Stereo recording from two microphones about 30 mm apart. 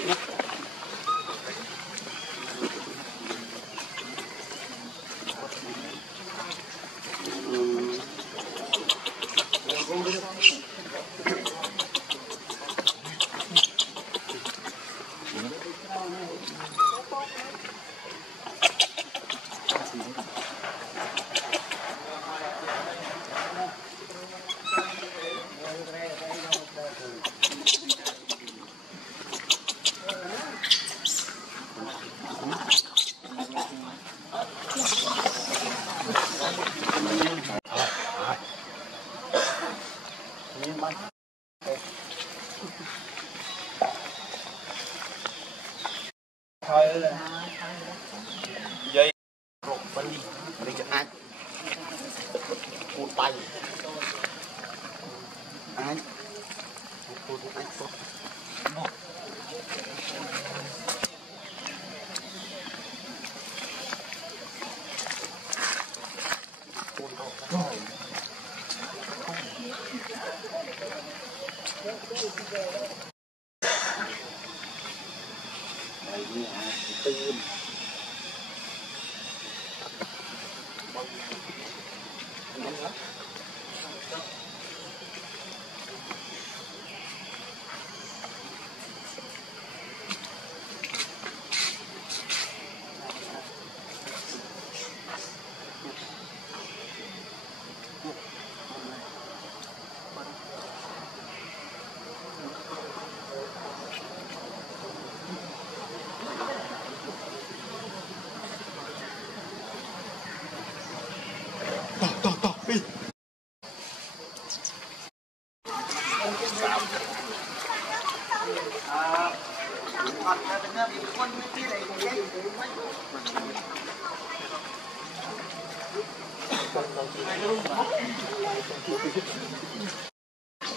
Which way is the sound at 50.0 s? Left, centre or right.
Right.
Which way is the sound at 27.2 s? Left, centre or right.
Centre.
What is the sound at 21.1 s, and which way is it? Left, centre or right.
Vehicle, centre.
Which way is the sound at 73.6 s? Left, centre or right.
Left.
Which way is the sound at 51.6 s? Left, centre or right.
Right.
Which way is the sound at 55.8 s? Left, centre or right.
Right.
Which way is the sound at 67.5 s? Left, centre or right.
Right.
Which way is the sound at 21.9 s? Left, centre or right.
Centre.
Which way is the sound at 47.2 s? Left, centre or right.
Right.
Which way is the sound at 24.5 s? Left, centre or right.
Centre.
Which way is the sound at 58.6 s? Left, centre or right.
Right.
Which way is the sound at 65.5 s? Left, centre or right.
Right.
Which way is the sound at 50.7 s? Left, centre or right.
Right.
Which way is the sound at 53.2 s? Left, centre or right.
Right.